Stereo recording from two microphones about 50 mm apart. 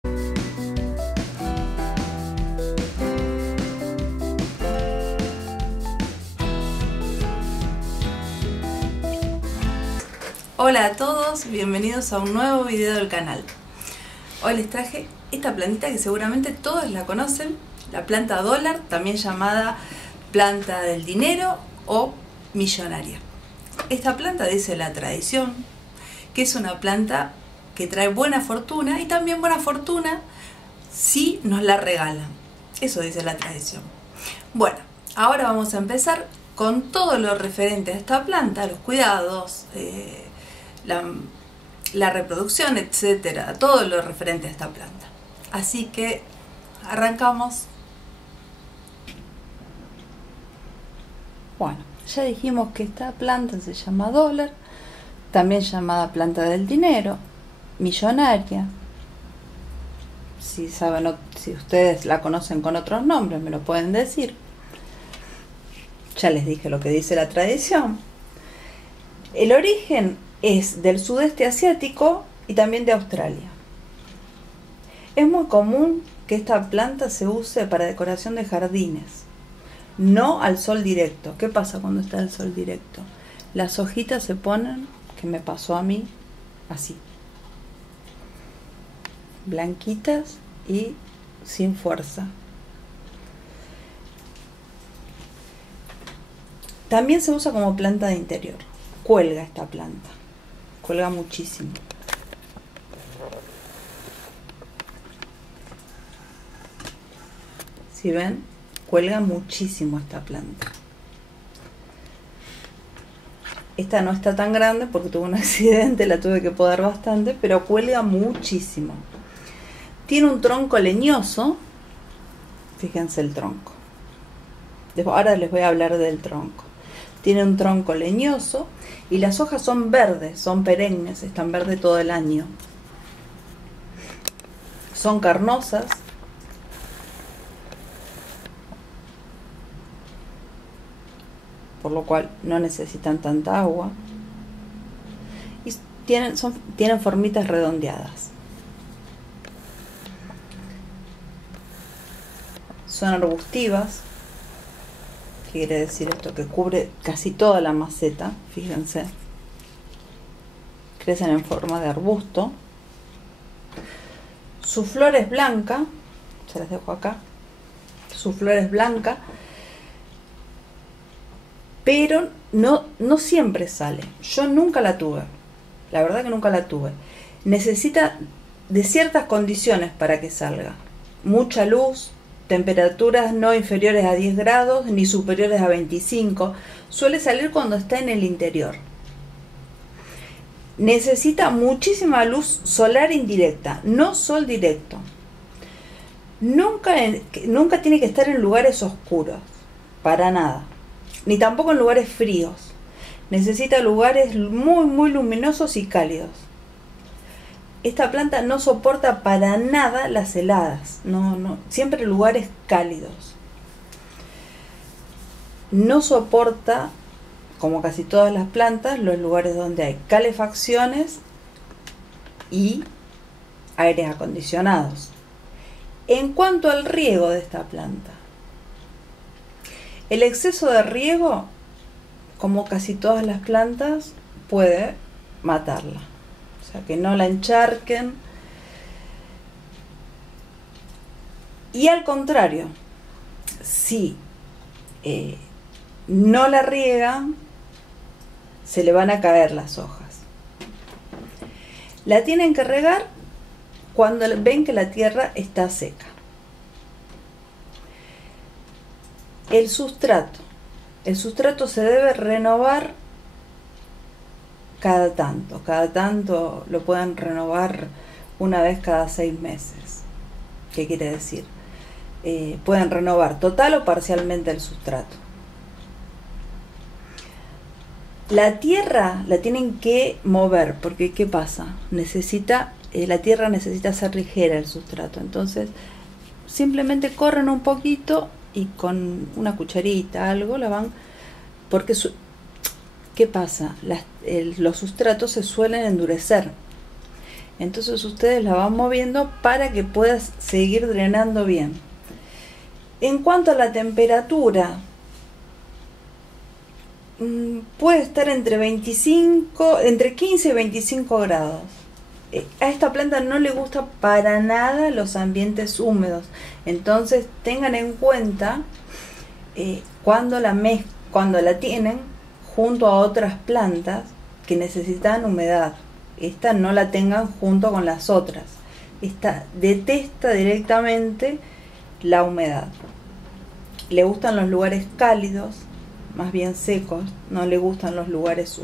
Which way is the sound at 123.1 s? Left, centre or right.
Centre.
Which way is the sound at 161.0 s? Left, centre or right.
Centre.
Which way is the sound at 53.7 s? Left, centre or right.
Centre.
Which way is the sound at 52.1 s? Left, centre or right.
Centre.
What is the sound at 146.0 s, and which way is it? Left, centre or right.
Speech, centre.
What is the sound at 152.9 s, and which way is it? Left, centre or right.
Speech, centre.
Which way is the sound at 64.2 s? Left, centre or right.
Left.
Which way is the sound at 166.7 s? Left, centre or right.
Centre.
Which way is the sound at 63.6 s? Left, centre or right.
Centre.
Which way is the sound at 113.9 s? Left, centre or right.
Centre.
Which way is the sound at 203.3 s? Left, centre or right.
Centre.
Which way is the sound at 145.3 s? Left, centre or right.
Centre.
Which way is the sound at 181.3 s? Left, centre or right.
Centre.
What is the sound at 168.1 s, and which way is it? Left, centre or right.
Speech, centre.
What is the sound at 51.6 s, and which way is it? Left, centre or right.
Speech, centre.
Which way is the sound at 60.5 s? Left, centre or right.
Centre.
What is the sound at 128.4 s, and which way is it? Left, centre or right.
Speech, centre.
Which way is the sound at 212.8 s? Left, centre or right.
Centre.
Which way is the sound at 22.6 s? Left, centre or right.
Centre.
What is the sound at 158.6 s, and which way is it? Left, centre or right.
Speech, left.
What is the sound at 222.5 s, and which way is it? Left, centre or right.
Speech, centre.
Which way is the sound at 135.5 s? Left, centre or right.
Centre.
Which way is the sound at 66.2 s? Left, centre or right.
Centre.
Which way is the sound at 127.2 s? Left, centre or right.
Centre.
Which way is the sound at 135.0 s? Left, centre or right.
Centre.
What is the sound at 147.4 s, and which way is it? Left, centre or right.
Speech, centre.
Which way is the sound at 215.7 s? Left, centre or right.
Centre.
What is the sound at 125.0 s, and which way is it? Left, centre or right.
Speech, centre.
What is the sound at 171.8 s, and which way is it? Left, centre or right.
A woman's voice, centre.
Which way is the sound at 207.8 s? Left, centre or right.
Centre.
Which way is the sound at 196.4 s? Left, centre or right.
Centre.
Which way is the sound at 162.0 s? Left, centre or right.
Centre.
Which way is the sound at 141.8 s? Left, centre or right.
Centre.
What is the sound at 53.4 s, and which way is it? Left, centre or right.
A woman's voice, left.